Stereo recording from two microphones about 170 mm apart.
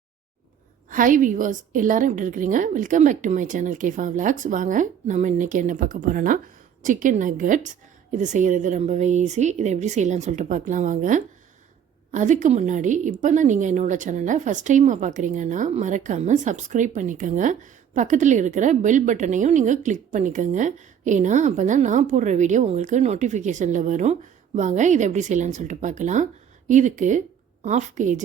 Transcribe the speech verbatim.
Hi viewers, எல்லோரும் எப்படி இருக்கிறீங்க? Welcome back to my channel கேஃபா vlogs. வாங்க நம்ம இன்றைக்கி என்ன பார்க்க போகிறோன்னா சிக்கன் நக்கட்ஸ். இது செய்கிறது ரொம்பவே ஈஸி. இதை எப்படி செய்யலாம்னு சொல்லிட்டு பார்க்கலாம் வாங்க. அதுக்கு முன்னாடி இப்போ தான் நீங்கள் என்னோடய சேனலை ஃபஸ்ட் டைமாக பார்க்குறீங்கன்னா மறக்காமல் சப்ஸ்கிரைப் பண்ணிக்கோங்க. பக்கத்தில் இருக்கிற பெல் பட்டனையும் நீங்கள் கிளிக் பண்ணிக்கோங்க. ஏன்னா அப்போ தான் நான் போடுற வீடியோ உங்களுக்கு நோட்டிஃபிகேஷனில் வரும். வாங்க இதை எப்படி செய்யலாம்னு சொல்லிட்டு பார்க்கலாம். இதுக்கு ஆஃப் கேஜி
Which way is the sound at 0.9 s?
50° right (ahead or behind).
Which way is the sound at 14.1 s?
45° right (ahead or behind).